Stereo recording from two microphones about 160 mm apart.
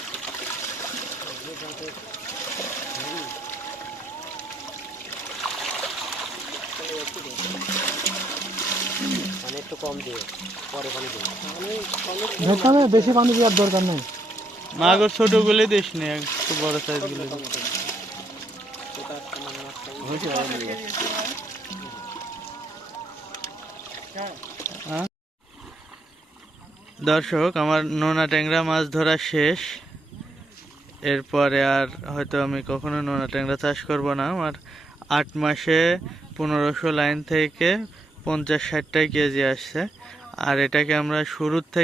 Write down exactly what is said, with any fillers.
পানি একটু কম দিয়ে পরে পানি দেবো। ধরতে হবে, বেশি পানি দেওয়ার দরকার নেই। মাগুর ছোট গুলো দিস না, একটু বড় সাইজ গুলো দর্শক, আমার নোনা ট্যাংরা মাছ ধরা শেষ। এরপরে আর হয়তো আমি কখনো নোনা ট্যাংরা চাষ করব না। আমার আট মাসে পনেরোশো লাইন থেকে পঞ্চাশ ষাটটা কেজি আসছে। আর এটাকে আমরা শুরুর থেকে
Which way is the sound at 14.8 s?
Centre (ahead or behind).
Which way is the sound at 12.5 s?
30° right (ahead or behind).